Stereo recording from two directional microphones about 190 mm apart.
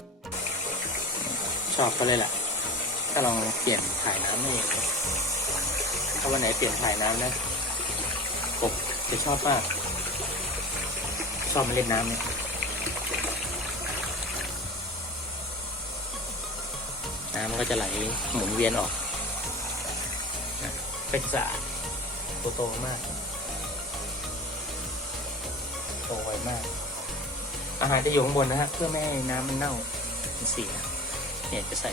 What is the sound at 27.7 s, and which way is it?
Speech, 15° left (ahead or behind).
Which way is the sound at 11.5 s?
15° left (ahead or behind).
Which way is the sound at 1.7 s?
25° left (ahead or behind).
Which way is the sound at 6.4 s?
15° left (ahead or behind).